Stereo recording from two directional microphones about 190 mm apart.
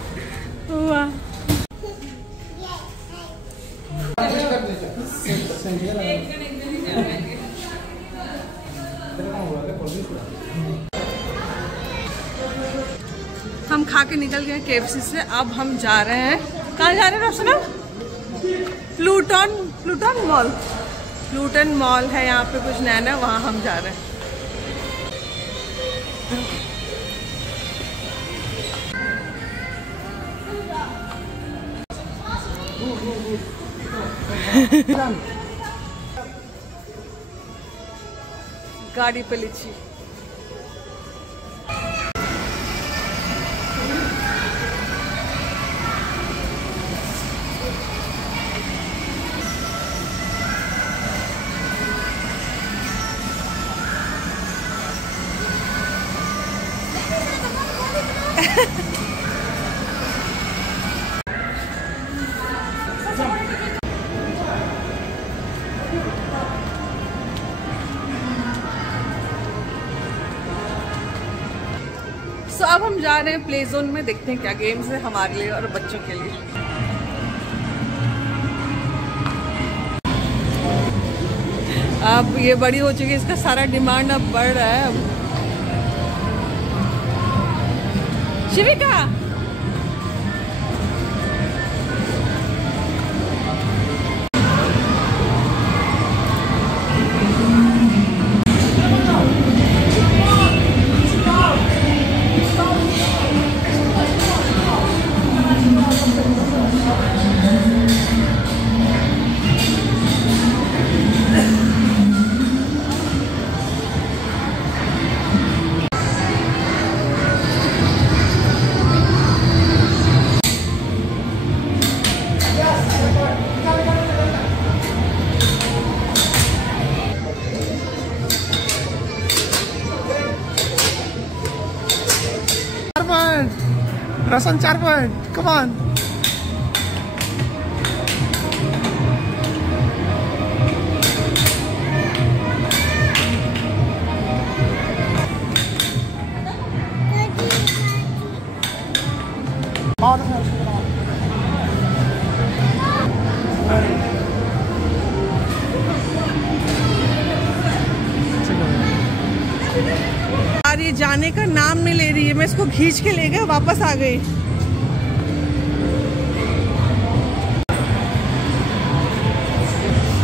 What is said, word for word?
Wow. हम खा के निकल गए केएफसी से। अब हम जा रहे हैं, कहाँ जा रहे हैं Roshna? Pluton Pluton mall Pluton mall है यहाँ पे कुछ नया नया, वहाँ हम जा रहे हैं। गाड़ी पे लीची। तो अब हम जा रहे हैं प्ले जोन में, देखते हैं क्या गेम्स है हमारे लिए और बच्चों के लिए। अब ये बड़ी हो चुकी है, इसका सारा डिमांड अब बढ़ रहा है। अब शिविका Rasan चार पॉइंट, come on. ये जाने का नाम नहीं ले रही है, मैं इसको खींच के ले गया, वापस आ गई।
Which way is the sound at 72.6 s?
Centre (ahead or behind).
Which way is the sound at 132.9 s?
25° left (ahead or behind).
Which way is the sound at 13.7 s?
Centre (ahead or behind).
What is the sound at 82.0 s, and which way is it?
Speech, 10° right (ahead or behind).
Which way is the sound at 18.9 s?
Centre (ahead or behind).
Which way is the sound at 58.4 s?
50° left (ahead or behind).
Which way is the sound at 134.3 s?
15° left (ahead or behind).